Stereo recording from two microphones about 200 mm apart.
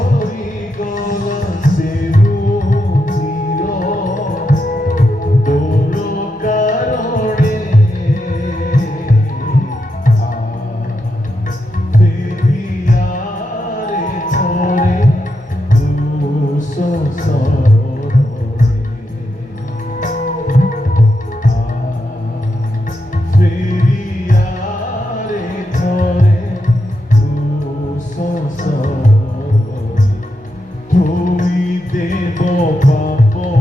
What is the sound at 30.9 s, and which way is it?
Music, 40° left (ahead or behind).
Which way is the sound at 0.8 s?
40° left (ahead or behind).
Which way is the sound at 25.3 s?
40° left (ahead or behind).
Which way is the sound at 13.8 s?
40° left (ahead or behind).